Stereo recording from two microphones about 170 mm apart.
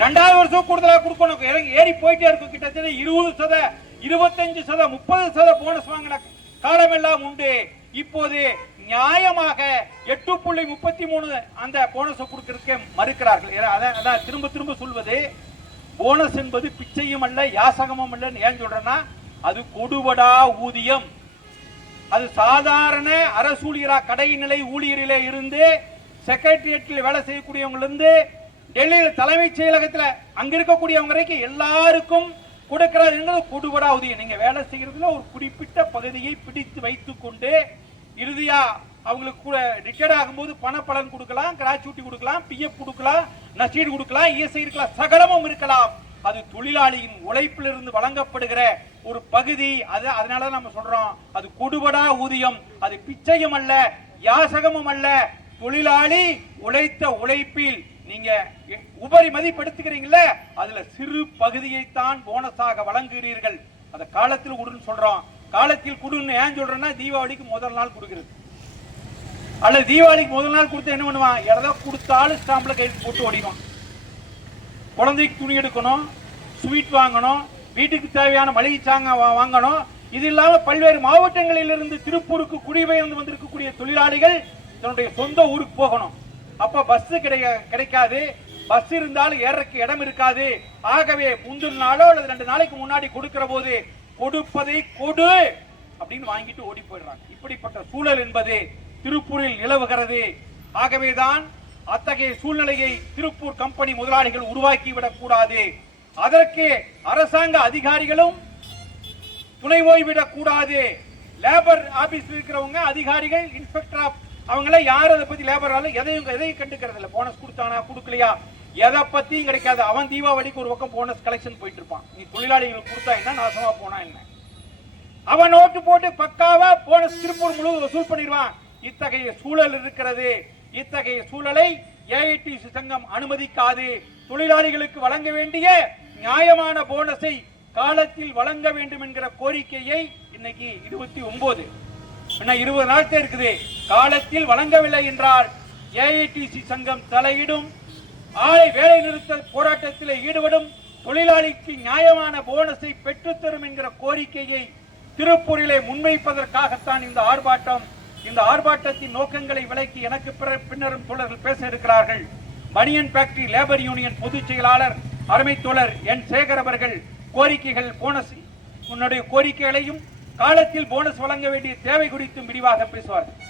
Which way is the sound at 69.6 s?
30° right (ahead or behind).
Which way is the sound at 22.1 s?
30° right (ahead or behind).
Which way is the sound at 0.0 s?
30° right (ahead or behind).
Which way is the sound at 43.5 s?
30° right (ahead or behind).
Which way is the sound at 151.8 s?
25° right (ahead or behind).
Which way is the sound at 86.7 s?
30° right (ahead or behind).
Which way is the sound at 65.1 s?
30° right (ahead or behind).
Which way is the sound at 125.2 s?
25° right (ahead or behind).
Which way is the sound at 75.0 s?
30° right (ahead or behind).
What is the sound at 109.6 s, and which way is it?
A man's voice, 30° right (ahead or behind).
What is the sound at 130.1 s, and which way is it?
A man's voice, 25° right (ahead or behind).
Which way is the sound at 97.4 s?
30° right (ahead or behind).